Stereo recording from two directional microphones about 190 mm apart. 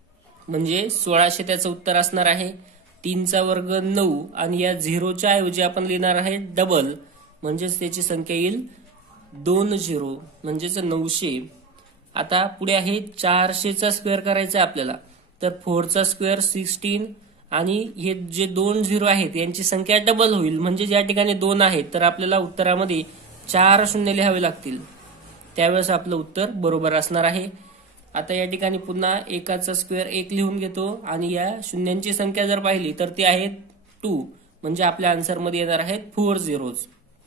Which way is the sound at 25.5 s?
35° right (ahead or behind).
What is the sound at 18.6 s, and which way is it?
Speech, 35° right (ahead or behind).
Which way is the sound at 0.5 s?
35° right (ahead or behind).